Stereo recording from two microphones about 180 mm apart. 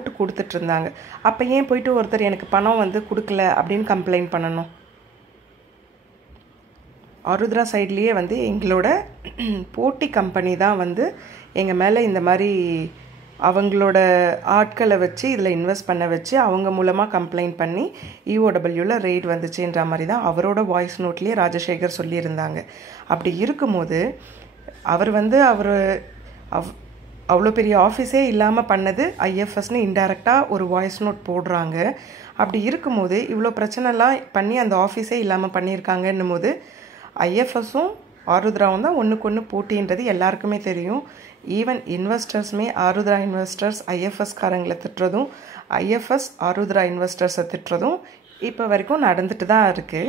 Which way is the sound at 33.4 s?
15° right (ahead or behind).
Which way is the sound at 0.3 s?
15° right (ahead or behind).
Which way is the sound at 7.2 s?
15° right (ahead or behind).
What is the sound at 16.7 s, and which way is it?
Speech, 15° right (ahead or behind).